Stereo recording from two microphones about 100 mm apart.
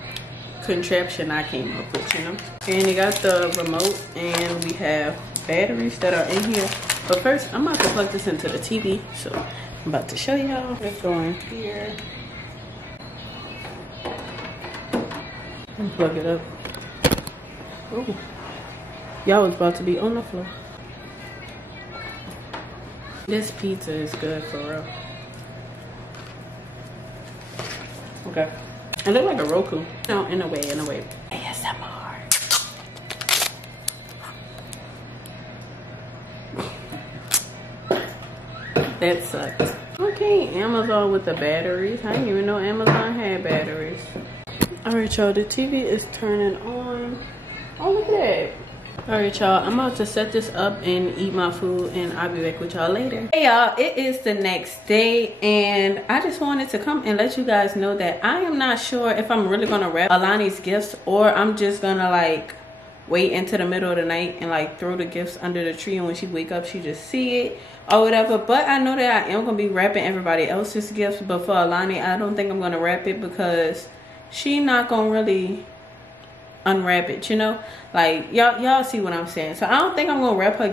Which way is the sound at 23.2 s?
15° right (ahead or behind).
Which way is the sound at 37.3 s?
5° right (ahead or behind).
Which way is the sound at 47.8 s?
20° right (ahead or behind).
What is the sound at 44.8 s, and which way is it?
A woman's voice, 15° right (ahead or behind).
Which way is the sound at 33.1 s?
Centre (ahead or behind).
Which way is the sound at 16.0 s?
20° right (ahead or behind).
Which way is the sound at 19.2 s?
15° right (ahead or behind).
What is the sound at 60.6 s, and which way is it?
A woman's voice, 5° left (ahead or behind).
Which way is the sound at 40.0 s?
20° right (ahead or behind).